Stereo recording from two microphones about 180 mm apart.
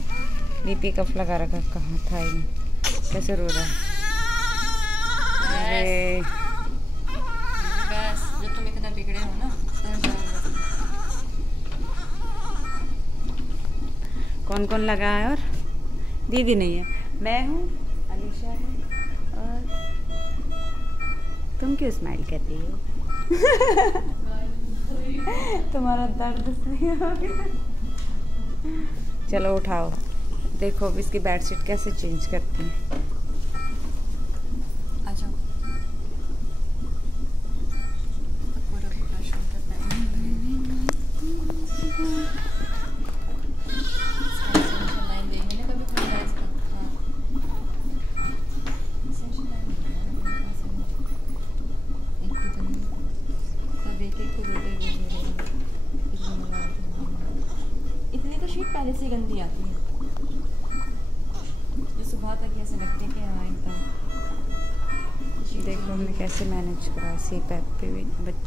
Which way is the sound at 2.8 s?
5° right (ahead or behind).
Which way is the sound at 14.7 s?
Centre (ahead or behind).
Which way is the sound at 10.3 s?
5° right (ahead or behind).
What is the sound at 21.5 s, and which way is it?
A woman's voice, 15° right (ahead or behind).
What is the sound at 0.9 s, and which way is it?
A woman's voice, 10° right (ahead or behind).